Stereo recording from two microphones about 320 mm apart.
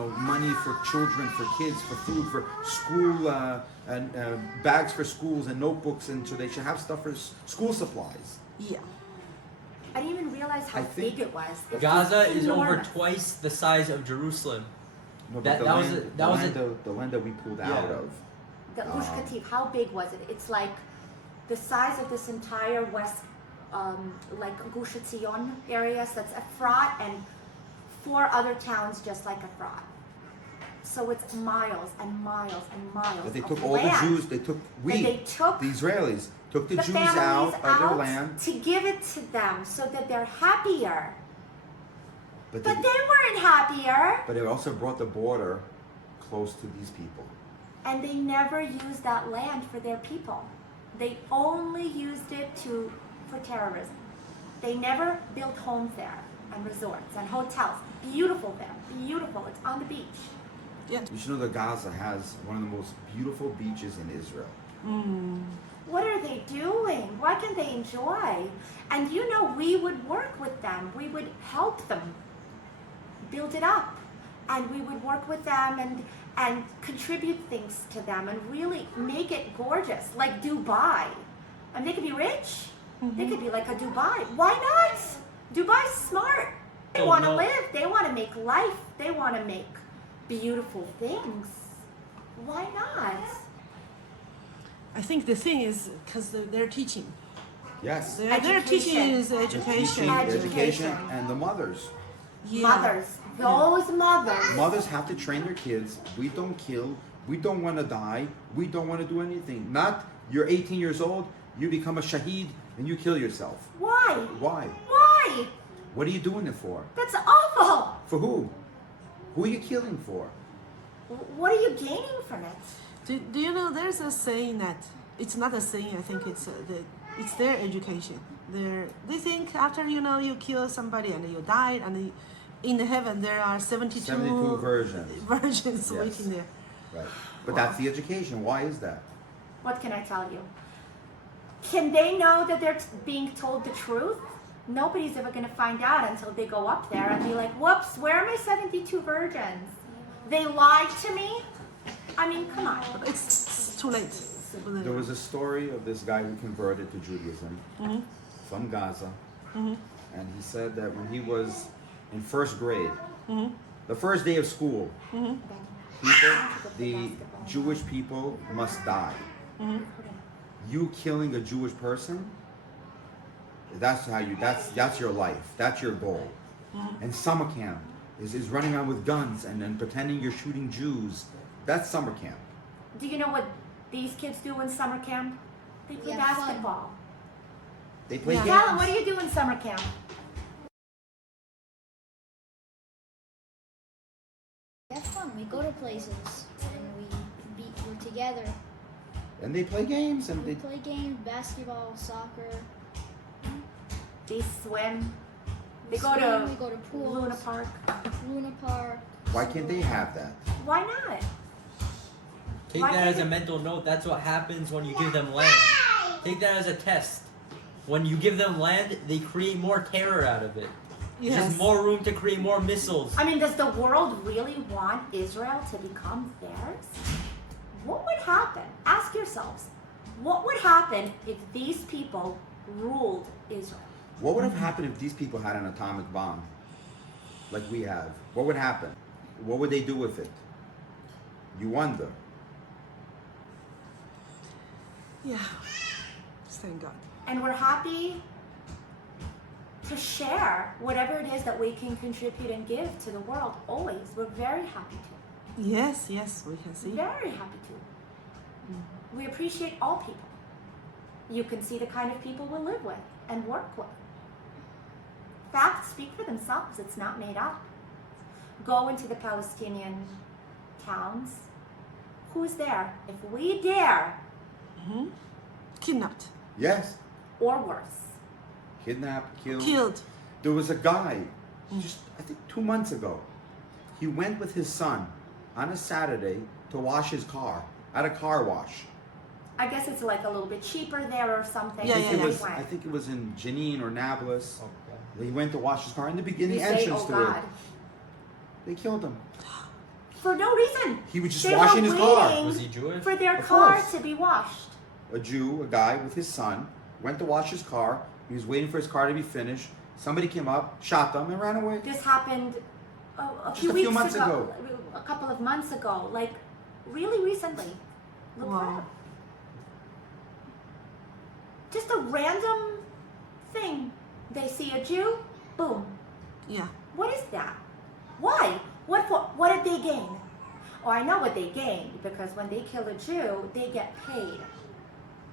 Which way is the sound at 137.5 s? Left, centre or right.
Centre.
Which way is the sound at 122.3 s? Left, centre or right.
Centre.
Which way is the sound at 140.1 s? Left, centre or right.
Centre.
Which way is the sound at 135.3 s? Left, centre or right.
Centre.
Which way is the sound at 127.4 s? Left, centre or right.
Centre.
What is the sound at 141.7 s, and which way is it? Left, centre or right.
A woman's voice, centre.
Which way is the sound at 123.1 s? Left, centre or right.
Centre.